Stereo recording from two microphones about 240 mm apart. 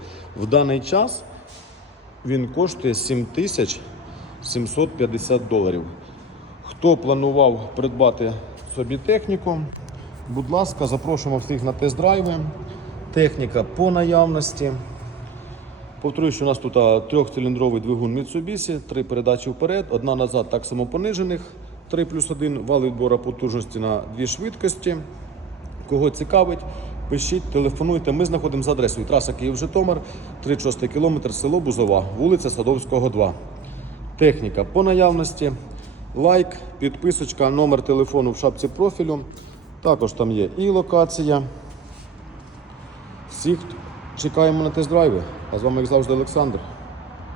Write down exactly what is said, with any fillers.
В даний час він коштує сім тисяч сімсот п'ятдесят доларів. Хто планував придбати собі техніку, будь ласка, запрошуємо всіх на тест-драйви. Техніка по наявності. Повторюю, що у нас тут трьохциліндровий двигун Mitsubishi, три передачі вперед, одна назад, так само понижених, три плюс один, вал відбору потужності на дві швидкості. Кого цікавить, пишіть, телефонуйте. Ми знаходимося за адресою траса Київ-Житомир, тридцять шостий кілометр, село Бузова, вулиця Садовського, два. Техніка по наявності. Лайк, підписочка, номер телефону в шапці профілю. Також там є і локація. Всіх чекаємо на тест-драйви. А з вами, як завжди, Олександр.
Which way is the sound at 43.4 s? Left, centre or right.
Centre.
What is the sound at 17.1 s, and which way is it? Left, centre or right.
Speech, centre.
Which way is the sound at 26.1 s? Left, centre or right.
Centre.